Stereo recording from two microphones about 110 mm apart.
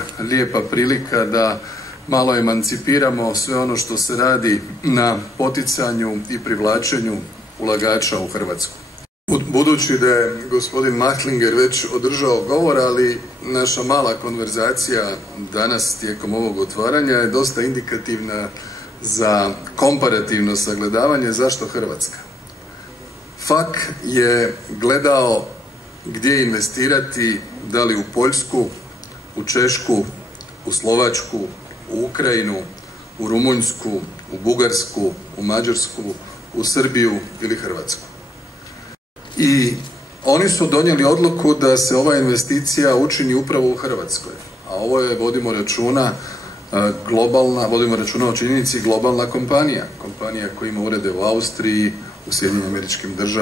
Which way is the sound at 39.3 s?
30° left (ahead or behind).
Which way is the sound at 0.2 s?
30° left (ahead or behind).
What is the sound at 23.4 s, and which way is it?
A man's voice, 30° left (ahead or behind).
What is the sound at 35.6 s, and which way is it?
A man's voice, 30° left (ahead or behind).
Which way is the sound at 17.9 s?
30° left (ahead or behind).